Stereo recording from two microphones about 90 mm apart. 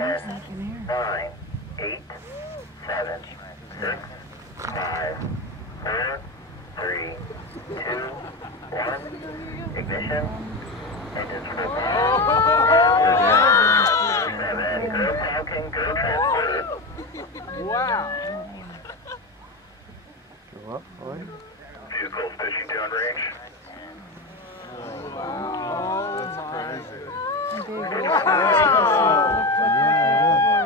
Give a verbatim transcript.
ten, nine, eight, seven, six, five, four, three, two, one, ignition, engines full power, seven, go Falcon, go transport. Wow. Go up, boy. Vehicles fishing down range. Oh, wow. That's crazy. Wow.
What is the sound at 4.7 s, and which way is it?
Speech, 45° left (ahead or behind).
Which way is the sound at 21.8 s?
45° left (ahead or behind).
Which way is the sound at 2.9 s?
45° left (ahead or behind).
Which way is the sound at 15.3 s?
50° left (ahead or behind).